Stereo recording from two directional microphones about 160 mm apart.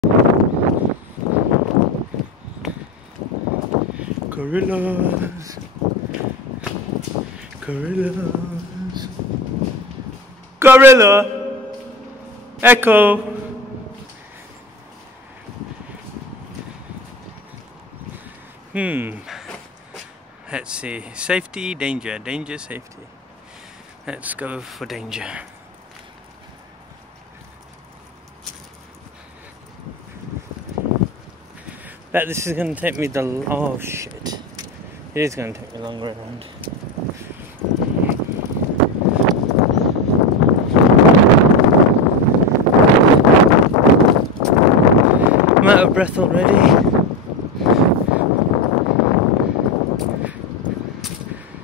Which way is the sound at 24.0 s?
10° right (ahead or behind).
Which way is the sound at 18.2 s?
10° right (ahead or behind).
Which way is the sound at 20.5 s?
5° right (ahead or behind).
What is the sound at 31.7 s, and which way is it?
Speech, 10° right (ahead or behind).